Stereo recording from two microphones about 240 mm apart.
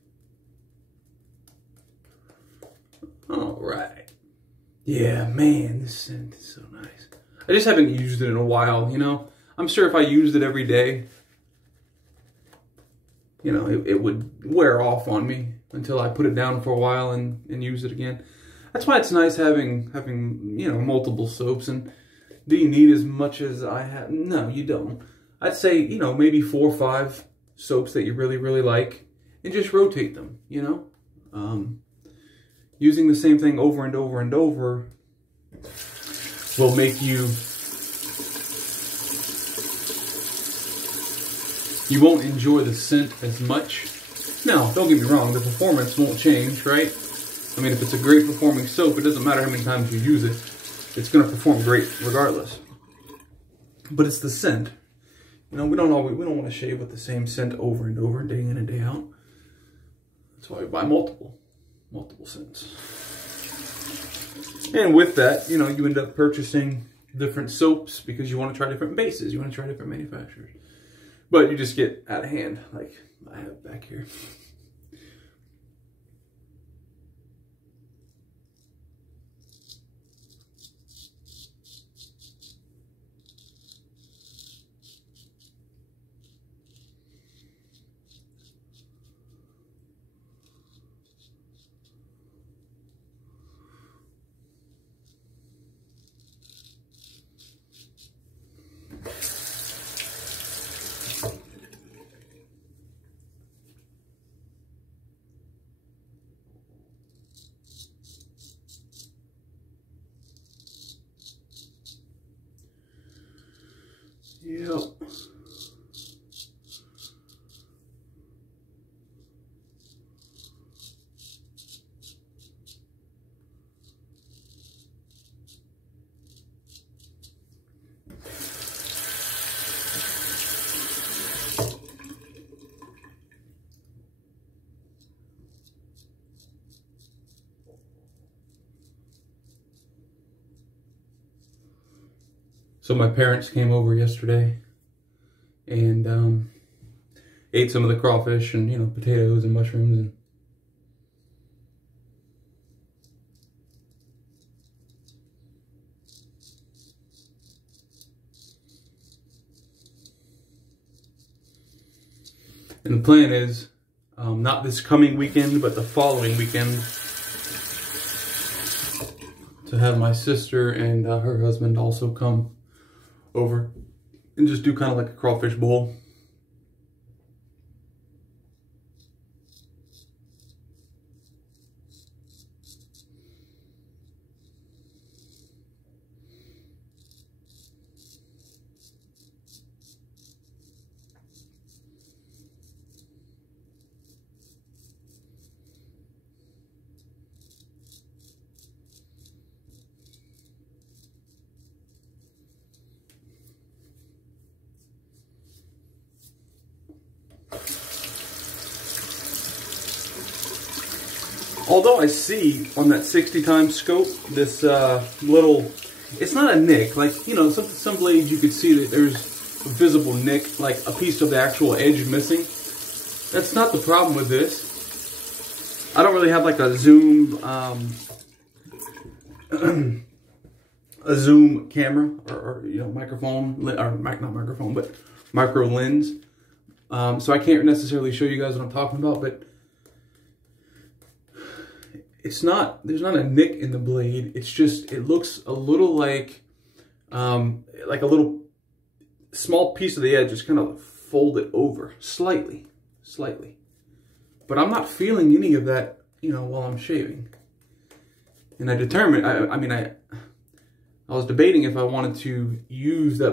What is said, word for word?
All right. Yeah, man, this scent is so nice. I just haven't used it in a while, you know? I'm sure if I used it every day, you know, it, it would wear off on me until I put it down for a while and, and use it again. That's why it's nice having, having, you know, multiple soaps. And do you need as much as I have? No, you don't. I'd say, you know, maybe four or five soaps that you really, really like and just rotate them, you know? Um, using the same thing over and over and over will make you, you won't enjoy the scent as much. Now, don't get me wrong, the performance won't change, right? I mean, if it's a great performing soap, it doesn't matter how many times you use it. It's going to perform great regardless. But it's the scent. You know, we don't always, we don't want to shave with the same scent over and over, day in and day out. That's why we buy multiple, multiple scents. And with that, you know, you end up purchasing different soaps because you want to try different bases. You want to try different manufacturers. But you just get out of hand, like I have back here. Yep. So my parents came over yesterday and um, ate some of the crawfish and, you know, potatoes and mushrooms. And And the plan is, um, not this coming weekend, but the following weekend, to have my sister and uh, her husband also come over and just do kind of like a crawfish bowl. Although I see on that sixty times scope this uh, little, it's not a nick, like, you know, some, some blades you could see that there's a visible nick, like a piece of the actual edge missing. That's not the problem with this. I don't really have like a zoom, um, a zoom camera or, or you know, microphone, or not microphone, but micro lens. Um, so I can't necessarily show you guys what I'm talking about, but it's not, there's not a nick in the blade. It's just, it looks a little like, um, like a little small piece of the edge is kind of folded over slightly, slightly. But I'm not feeling any of that, you know, while I'm shaving. And I determined, I, I mean, I, I was debating if I wanted to use that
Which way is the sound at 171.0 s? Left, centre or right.
Centre.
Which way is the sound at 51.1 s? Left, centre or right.
Centre.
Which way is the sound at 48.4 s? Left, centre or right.
Centre.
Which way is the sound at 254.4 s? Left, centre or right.
Centre.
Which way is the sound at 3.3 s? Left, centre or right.
Centre.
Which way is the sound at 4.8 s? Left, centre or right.
Centre.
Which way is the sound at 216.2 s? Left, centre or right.
Centre.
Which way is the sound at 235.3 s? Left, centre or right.
Centre.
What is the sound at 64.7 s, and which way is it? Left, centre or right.
Speech, centre.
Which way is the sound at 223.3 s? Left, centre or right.
Centre.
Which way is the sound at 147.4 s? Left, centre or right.
Centre.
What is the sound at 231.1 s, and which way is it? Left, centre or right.
Speech, centre.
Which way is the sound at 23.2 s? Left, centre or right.
Centre.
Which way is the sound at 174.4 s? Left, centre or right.
Centre.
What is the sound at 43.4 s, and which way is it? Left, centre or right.
Speech, centre.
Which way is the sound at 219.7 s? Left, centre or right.
Centre.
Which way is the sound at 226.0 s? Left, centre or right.
Centre.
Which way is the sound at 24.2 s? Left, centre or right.
Centre.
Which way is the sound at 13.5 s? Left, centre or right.
Centre.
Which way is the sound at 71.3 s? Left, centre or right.
Centre.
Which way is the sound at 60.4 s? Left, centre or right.
Centre.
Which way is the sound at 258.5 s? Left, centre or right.
Centre.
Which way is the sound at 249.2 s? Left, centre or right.
Centre.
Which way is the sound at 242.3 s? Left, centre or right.
Centre.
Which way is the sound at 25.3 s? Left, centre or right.
Centre.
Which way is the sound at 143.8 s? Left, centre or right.
Centre.